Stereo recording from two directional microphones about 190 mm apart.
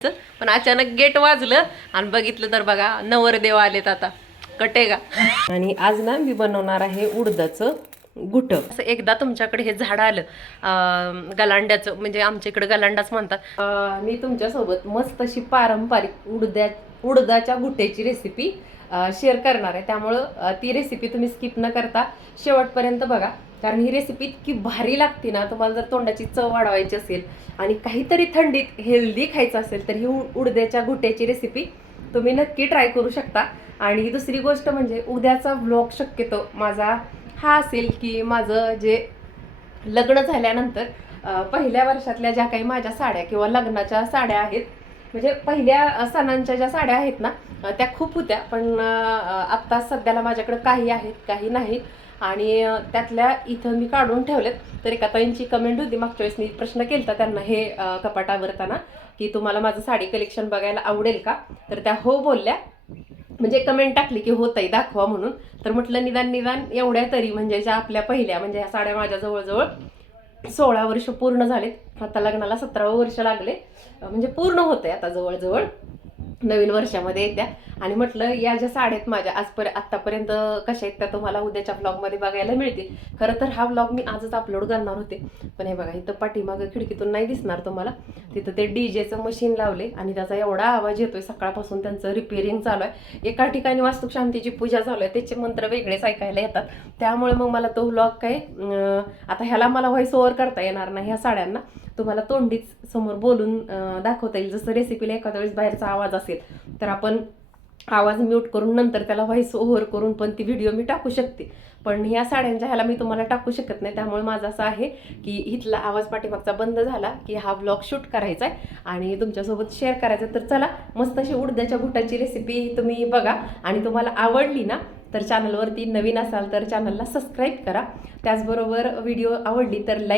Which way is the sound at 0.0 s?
5° right (ahead or behind).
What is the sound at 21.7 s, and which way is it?
A woman's voice, 15° left (ahead or behind).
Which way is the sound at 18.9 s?
15° left (ahead or behind).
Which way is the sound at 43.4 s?
Centre (ahead or behind).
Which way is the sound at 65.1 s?
5° left (ahead or behind).